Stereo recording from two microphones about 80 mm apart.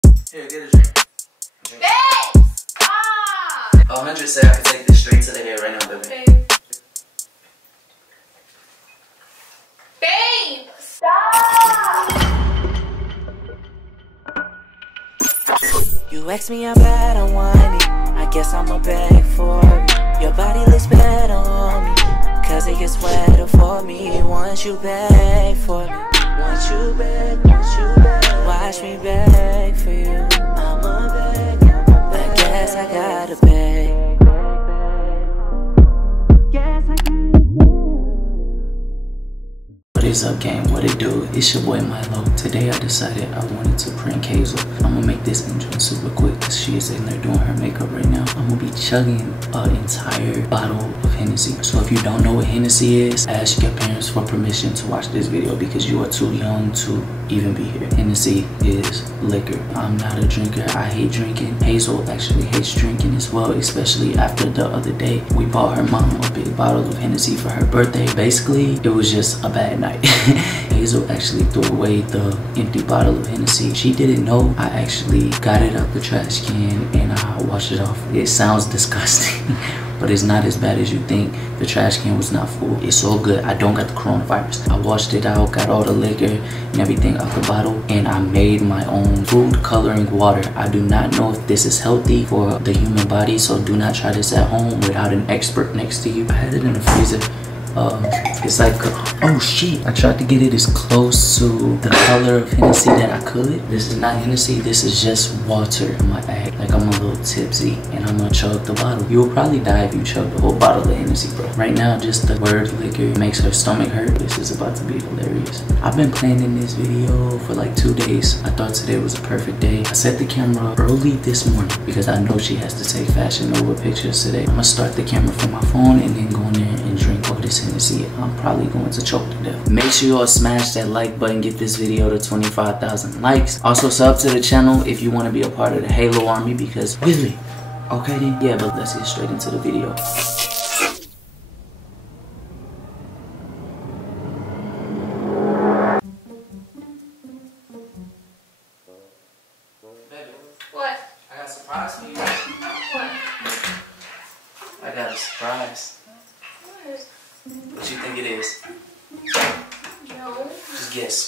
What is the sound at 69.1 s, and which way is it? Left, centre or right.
Speech, centre.